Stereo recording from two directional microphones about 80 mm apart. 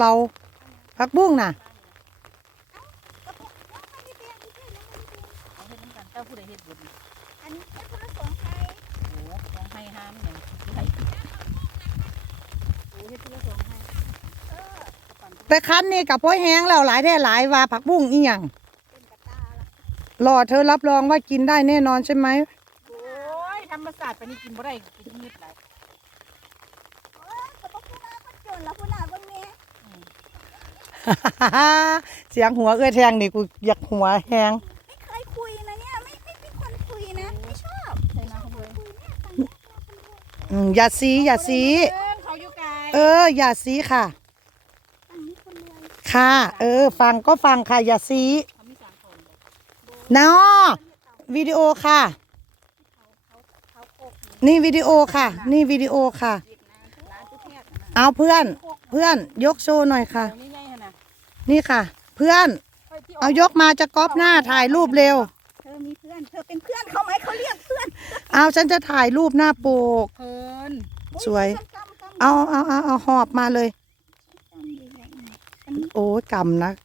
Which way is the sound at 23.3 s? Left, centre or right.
Centre.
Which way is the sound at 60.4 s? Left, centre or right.
Right.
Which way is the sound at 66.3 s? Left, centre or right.
Centre.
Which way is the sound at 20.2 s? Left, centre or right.
Right.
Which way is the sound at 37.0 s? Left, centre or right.
Centre.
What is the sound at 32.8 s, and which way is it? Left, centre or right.
Speech, centre.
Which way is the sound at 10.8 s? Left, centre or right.
Centre.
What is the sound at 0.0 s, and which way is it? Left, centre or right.
Speech, centre.